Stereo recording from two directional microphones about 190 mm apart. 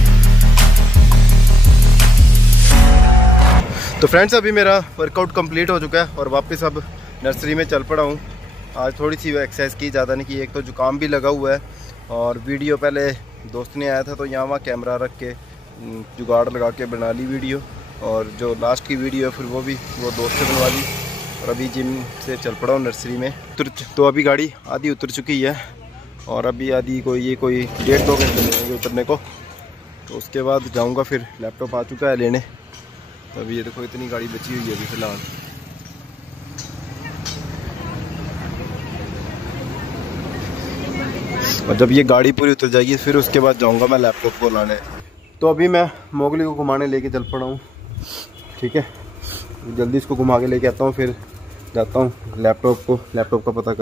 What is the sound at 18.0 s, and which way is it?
Speech, 5° left (ahead or behind).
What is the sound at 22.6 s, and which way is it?
Speech, 5° left (ahead or behind).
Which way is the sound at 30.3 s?
10° left (ahead or behind).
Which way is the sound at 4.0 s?
Centre (ahead or behind).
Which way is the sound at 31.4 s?
15° right (ahead or behind).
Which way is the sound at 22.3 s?
10° right (ahead or behind).